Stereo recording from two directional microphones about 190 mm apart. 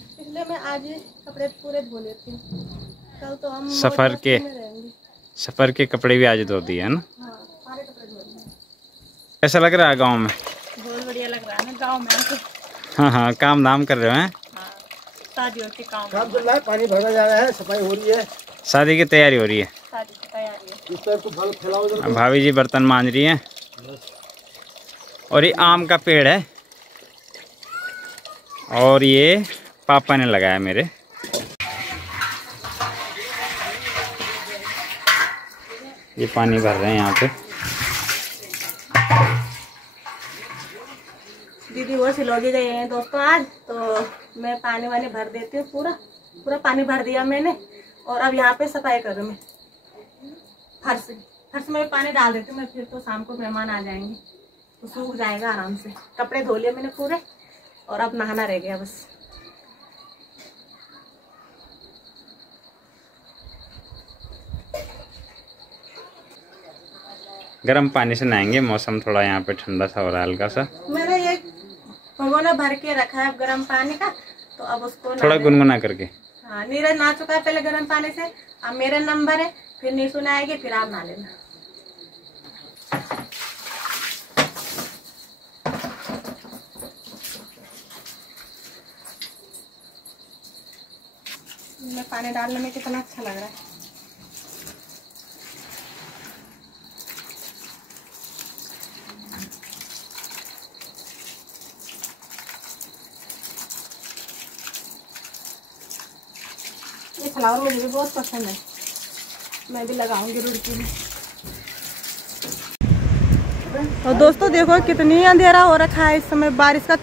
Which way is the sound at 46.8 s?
10° right (ahead or behind).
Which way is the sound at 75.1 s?
Centre (ahead or behind).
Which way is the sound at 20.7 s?
30° right (ahead or behind).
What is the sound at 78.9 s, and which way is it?
A woman's voice, centre (ahead or behind).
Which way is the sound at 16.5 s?
45° right (ahead or behind).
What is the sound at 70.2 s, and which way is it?
Speech, 5° left (ahead or behind).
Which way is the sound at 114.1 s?
Centre (ahead or behind).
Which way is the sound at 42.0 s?
5° right (ahead or behind).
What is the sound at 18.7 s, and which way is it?
Speech, centre (ahead or behind).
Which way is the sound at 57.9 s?
5° right (ahead or behind).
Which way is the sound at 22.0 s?
Centre (ahead or behind).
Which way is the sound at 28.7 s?
Centre (ahead or behind).